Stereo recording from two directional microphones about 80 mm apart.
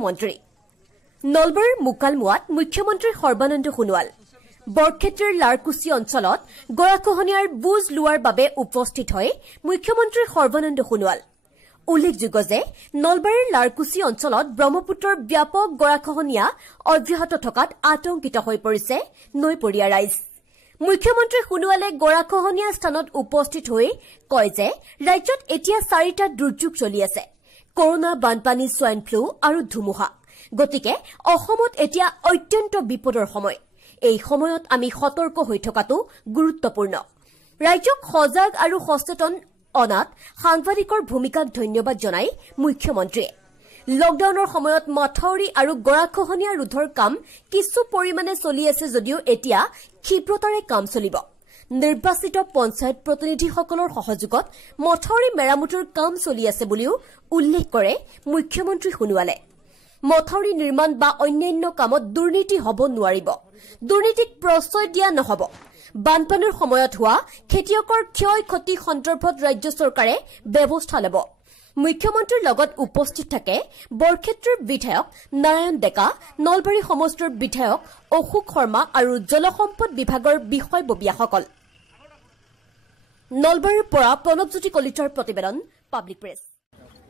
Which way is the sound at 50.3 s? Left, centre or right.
Right.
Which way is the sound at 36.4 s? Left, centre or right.
Right.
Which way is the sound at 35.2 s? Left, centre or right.
Right.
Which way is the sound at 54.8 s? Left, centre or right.
Right.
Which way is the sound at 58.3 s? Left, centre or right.
Right.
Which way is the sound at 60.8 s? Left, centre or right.
Right.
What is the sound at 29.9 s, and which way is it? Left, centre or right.
A woman's voice, right.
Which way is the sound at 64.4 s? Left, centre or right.
Right.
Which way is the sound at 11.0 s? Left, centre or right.
Right.